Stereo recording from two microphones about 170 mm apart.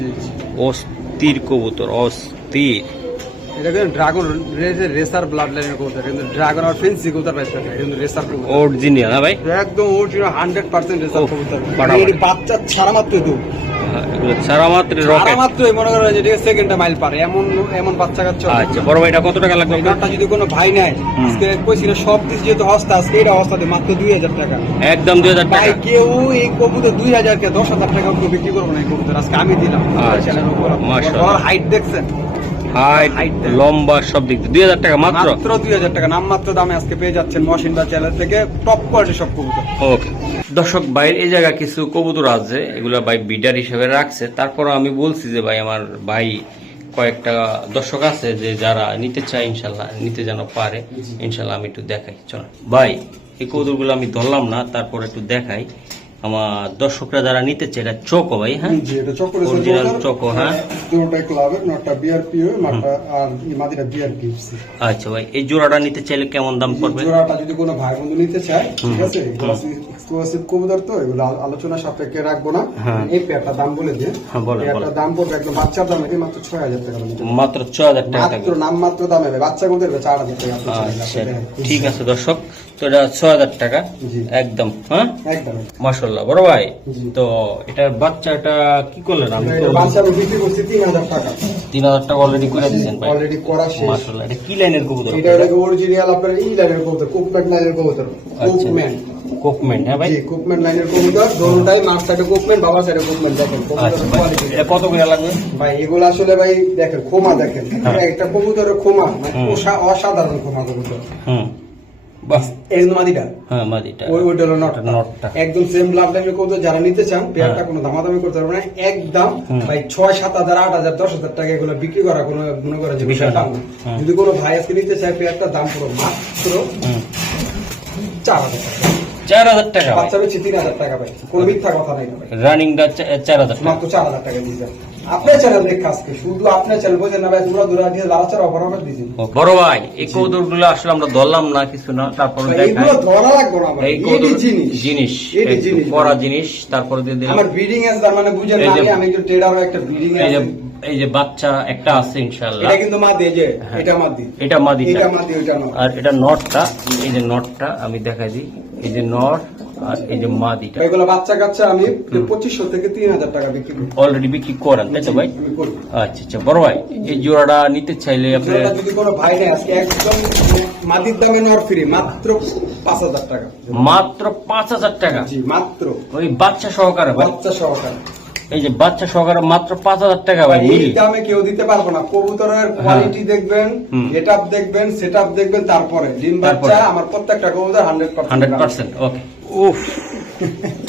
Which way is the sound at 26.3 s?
50° left (ahead or behind).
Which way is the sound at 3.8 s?
25° left (ahead or behind).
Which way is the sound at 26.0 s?
25° left (ahead or behind).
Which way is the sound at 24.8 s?
Centre (ahead or behind).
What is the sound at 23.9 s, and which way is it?
Speech, 45° left (ahead or behind).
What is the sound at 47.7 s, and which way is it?
Speech, centre (ahead or behind).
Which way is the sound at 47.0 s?
Centre (ahead or behind).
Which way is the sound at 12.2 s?
45° left (ahead or behind).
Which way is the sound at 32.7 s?
10° right (ahead or behind).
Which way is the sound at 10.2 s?
Centre (ahead or behind).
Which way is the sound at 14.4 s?
5° right (ahead or behind).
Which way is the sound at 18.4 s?
5° right (ahead or behind).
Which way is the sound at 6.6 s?
30° left (ahead or behind).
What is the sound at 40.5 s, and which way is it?
A man's voice, 15° left (ahead or behind).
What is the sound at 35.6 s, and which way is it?
A man's voice, 35° left (ahead or behind).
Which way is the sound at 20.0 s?
35° left (ahead or behind).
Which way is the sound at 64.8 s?
Centre (ahead or behind).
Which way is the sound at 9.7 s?
20° left (ahead or behind).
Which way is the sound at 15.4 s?
35° left (ahead or behind).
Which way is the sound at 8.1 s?
5° right (ahead or behind).